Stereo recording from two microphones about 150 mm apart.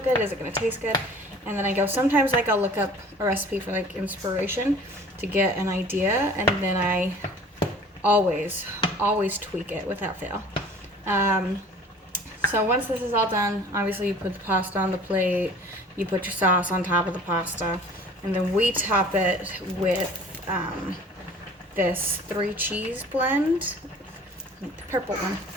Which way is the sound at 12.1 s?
15° right (ahead or behind).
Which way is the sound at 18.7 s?
10° right (ahead or behind).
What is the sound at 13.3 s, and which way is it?
Speech, 20° right (ahead or behind).